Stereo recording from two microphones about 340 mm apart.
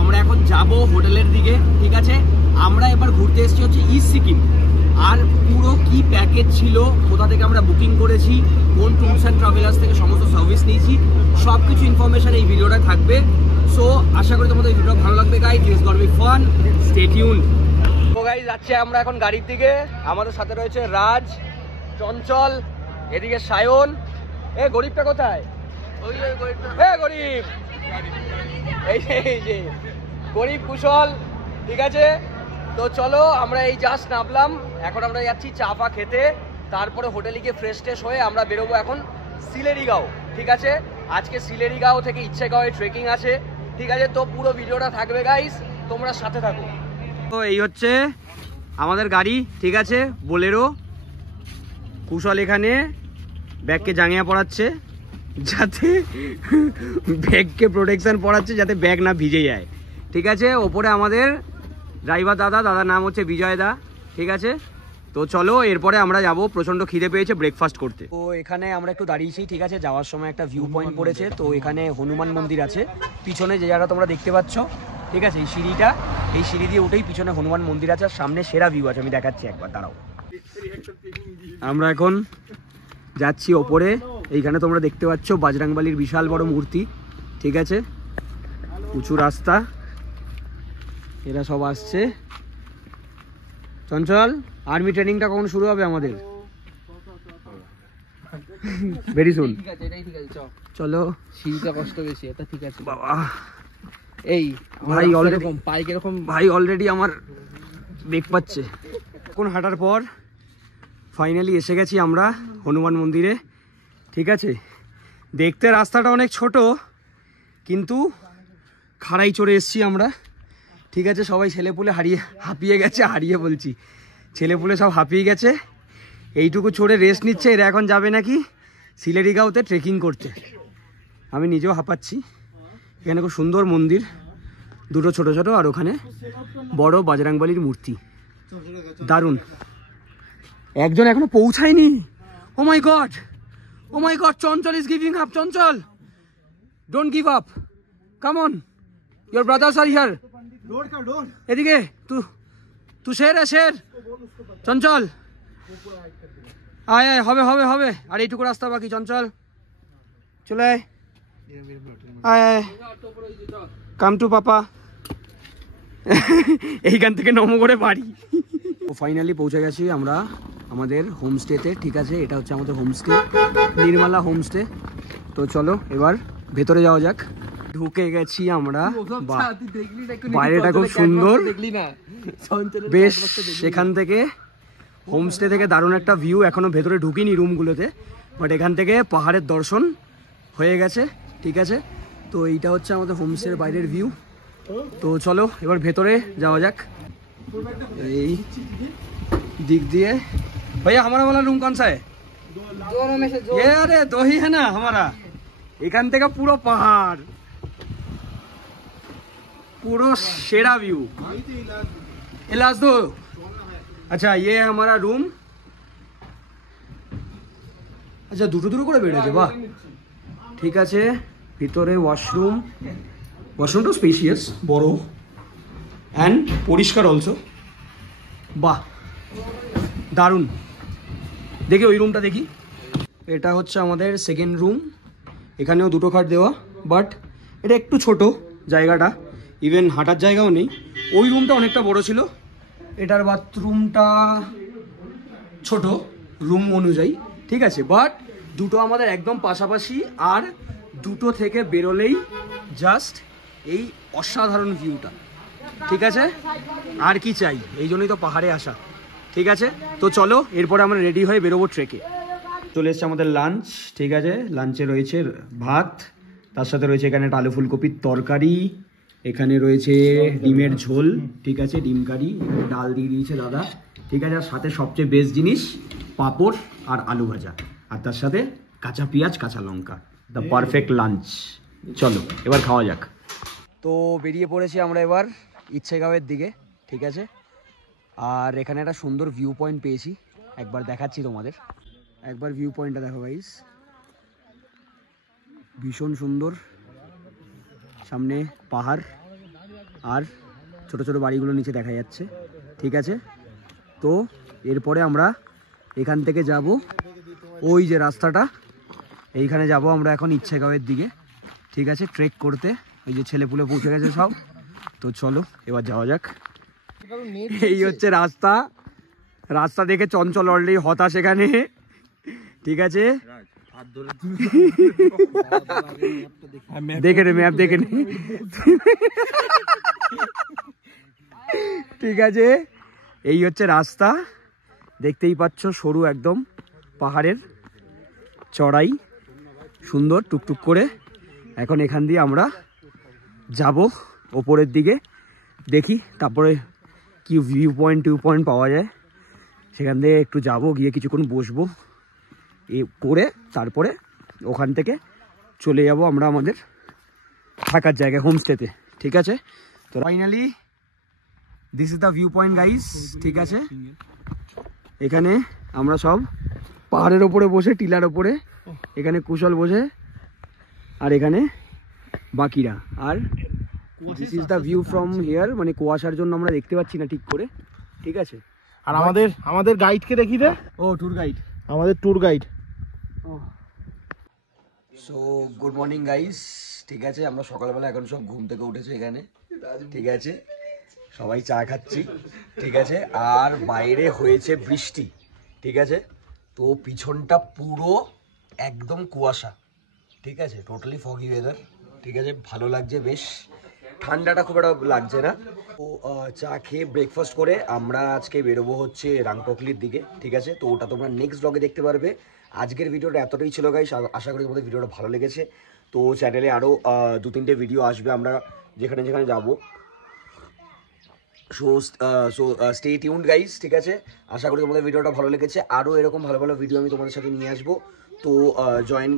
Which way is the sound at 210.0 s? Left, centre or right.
Centre.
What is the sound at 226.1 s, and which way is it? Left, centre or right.
Speech, centre.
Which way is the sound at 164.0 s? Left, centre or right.
Centre.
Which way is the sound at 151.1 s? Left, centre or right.
Centre.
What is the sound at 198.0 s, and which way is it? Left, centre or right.
Speech, right.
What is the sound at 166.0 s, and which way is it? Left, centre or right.
A man's voice, centre.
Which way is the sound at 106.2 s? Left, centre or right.
Centre.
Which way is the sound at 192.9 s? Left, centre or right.
Right.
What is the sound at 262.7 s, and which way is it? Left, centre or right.
Speech, centre.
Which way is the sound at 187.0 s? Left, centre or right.
Right.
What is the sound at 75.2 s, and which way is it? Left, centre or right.
Speech, centre.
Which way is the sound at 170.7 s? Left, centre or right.
Right.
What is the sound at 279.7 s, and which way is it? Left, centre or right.
Speech, right.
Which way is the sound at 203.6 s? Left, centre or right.
Centre.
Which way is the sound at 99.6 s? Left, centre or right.
Centre.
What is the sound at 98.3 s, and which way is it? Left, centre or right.
Speech, centre.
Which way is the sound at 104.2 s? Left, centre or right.
Left.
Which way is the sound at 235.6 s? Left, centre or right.
Centre.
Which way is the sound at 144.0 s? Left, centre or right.
Centre.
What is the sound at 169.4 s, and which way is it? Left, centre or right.
Speech, centre.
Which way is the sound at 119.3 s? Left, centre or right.
Centre.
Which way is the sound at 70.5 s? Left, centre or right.
Right.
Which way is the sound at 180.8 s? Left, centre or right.
Centre.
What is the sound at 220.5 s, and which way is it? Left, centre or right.
Speech, centre.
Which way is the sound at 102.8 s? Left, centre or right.
Centre.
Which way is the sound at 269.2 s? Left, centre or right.
Right.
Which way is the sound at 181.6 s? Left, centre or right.
Left.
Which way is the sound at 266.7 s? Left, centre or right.
Centre.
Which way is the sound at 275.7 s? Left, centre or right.
Right.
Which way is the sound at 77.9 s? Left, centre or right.
Centre.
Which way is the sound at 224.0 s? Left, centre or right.
Centre.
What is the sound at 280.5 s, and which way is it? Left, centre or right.
Speech, centre.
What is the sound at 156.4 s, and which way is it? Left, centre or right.
A man's voice, centre.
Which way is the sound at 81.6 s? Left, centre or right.
Centre.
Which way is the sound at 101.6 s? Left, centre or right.
Left.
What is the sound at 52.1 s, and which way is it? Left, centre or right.
Speech, centre.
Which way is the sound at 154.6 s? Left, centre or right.
Centre.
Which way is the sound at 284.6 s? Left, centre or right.
Centre.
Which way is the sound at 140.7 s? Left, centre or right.
Centre.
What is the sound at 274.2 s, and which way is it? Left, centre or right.
Speech, centre.